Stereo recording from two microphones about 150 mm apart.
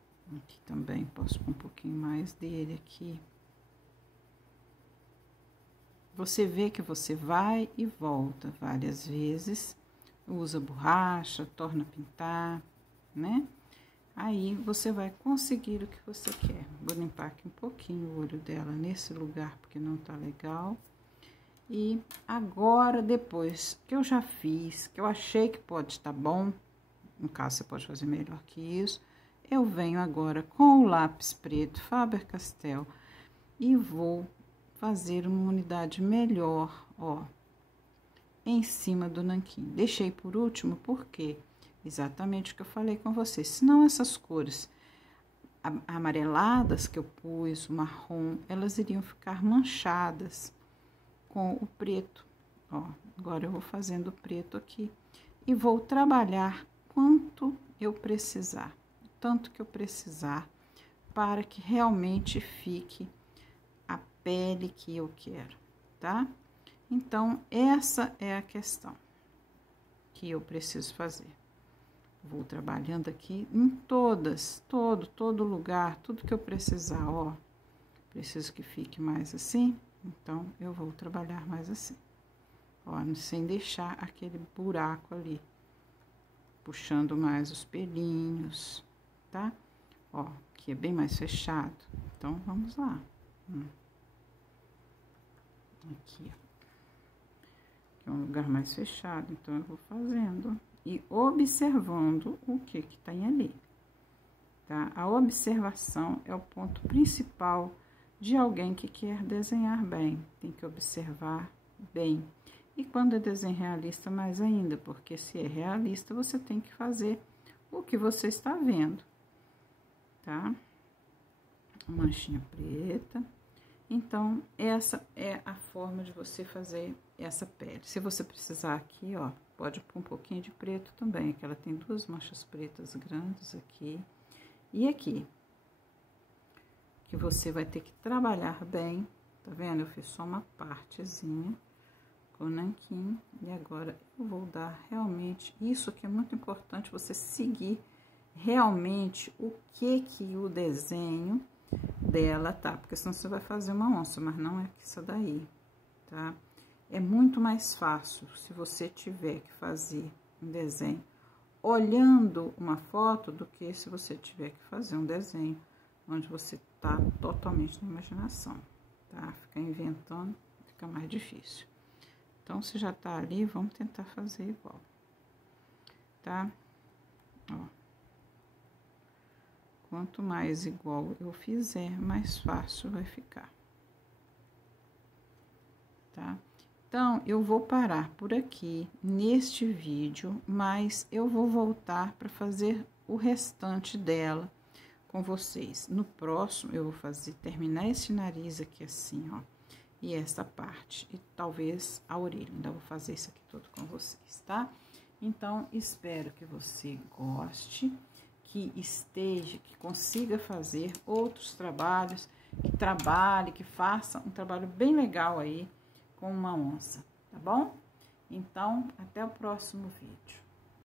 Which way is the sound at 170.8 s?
5° left (ahead or behind).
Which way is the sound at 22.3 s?
15° left (ahead or behind).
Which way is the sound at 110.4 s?
10° left (ahead or behind).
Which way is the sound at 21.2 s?
Centre (ahead or behind).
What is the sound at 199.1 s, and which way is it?
Speech, centre (ahead or behind).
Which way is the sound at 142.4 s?
15° left (ahead or behind).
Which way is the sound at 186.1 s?
Centre (ahead or behind).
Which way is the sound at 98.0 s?
15° left (ahead or behind).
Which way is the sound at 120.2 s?
10° left (ahead or behind).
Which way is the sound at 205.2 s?
10° left (ahead or behind).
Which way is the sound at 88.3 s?
Centre (ahead or behind).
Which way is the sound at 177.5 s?
5° right (ahead or behind).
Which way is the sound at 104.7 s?
15° left (ahead or behind).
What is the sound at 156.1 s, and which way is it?
Speech, 20° left (ahead or behind).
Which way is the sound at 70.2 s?
Centre (ahead or behind).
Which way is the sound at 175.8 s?
5° left (ahead or behind).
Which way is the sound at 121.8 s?
10° left (ahead or behind).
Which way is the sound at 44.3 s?
5° right (ahead or behind).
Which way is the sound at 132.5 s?
10° left (ahead or behind).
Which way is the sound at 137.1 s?
15° left (ahead or behind).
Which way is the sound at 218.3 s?
10° left (ahead or behind).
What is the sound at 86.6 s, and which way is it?
Speech, centre (ahead or behind).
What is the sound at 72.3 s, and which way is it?
Speech, centre (ahead or behind).